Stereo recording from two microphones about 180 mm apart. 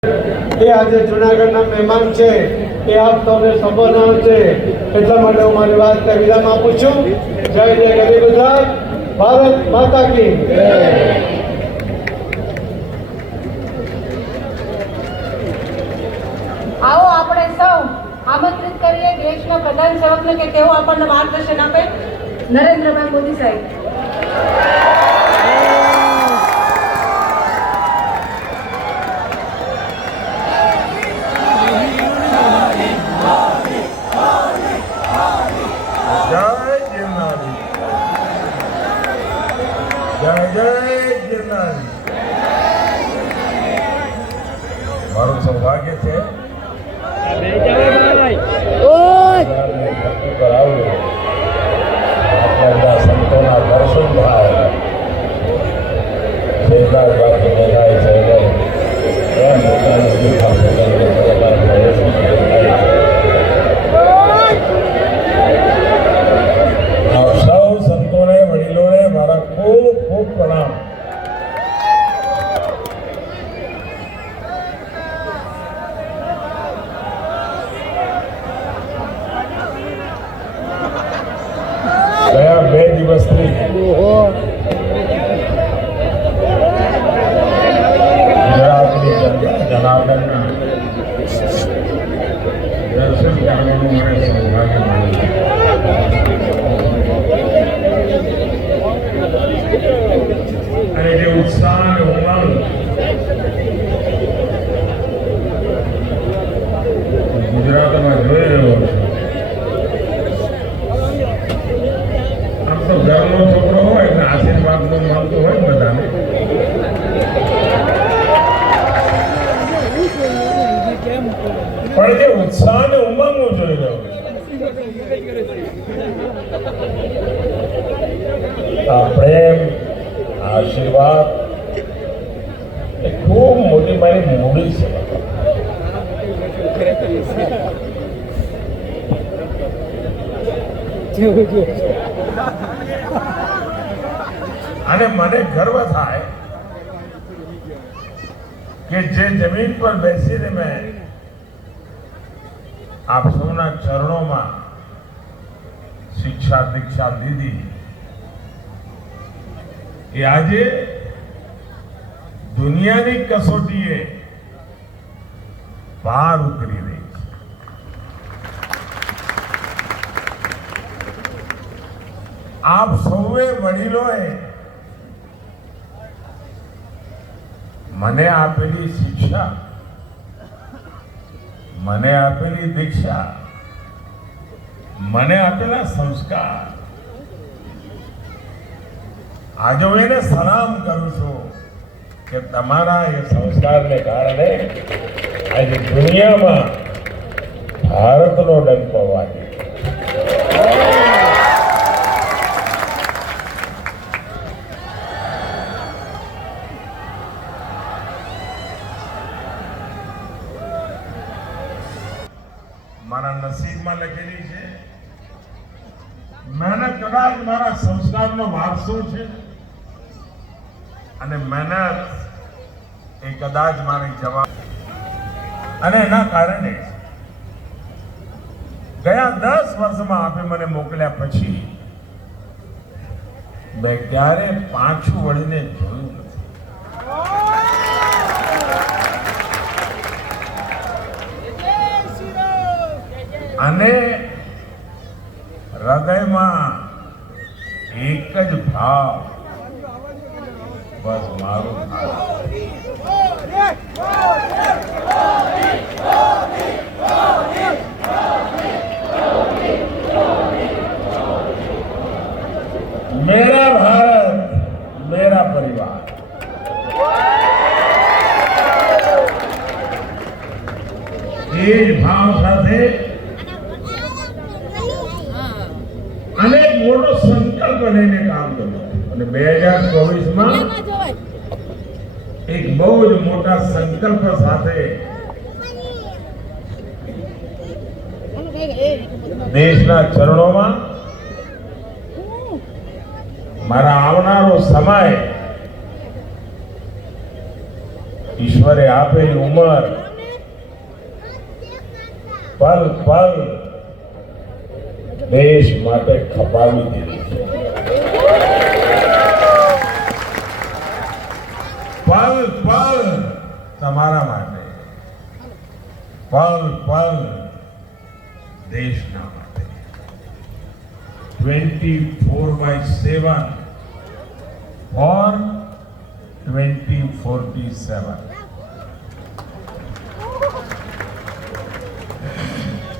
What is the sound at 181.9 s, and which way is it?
A man's voice, 30° left (ahead or behind).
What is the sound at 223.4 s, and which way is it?
A man's voice, centre (ahead or behind).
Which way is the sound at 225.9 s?
15° left (ahead or behind).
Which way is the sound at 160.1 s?
50° left (ahead or behind).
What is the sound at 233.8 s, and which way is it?
A man's voice, 30° left (ahead or behind).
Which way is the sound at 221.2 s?
5° right (ahead or behind).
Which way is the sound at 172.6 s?
25° left (ahead or behind).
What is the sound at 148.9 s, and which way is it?
A man's voice, 25° left (ahead or behind).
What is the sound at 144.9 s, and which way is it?
A man's voice, 30° left (ahead or behind).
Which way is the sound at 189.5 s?
35° left (ahead or behind).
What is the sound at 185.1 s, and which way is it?
A man's voice, 50° left (ahead or behind).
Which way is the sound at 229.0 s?
5° left (ahead or behind).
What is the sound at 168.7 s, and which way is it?
Applause, 90° right.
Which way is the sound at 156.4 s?
25° left (ahead or behind).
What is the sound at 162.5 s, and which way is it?
A man's voice, 40° left (ahead or behind).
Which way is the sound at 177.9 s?
30° left (ahead or behind).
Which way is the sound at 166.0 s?
5° left (ahead or behind).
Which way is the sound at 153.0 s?
25° left (ahead or behind).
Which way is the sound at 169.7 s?
85° right.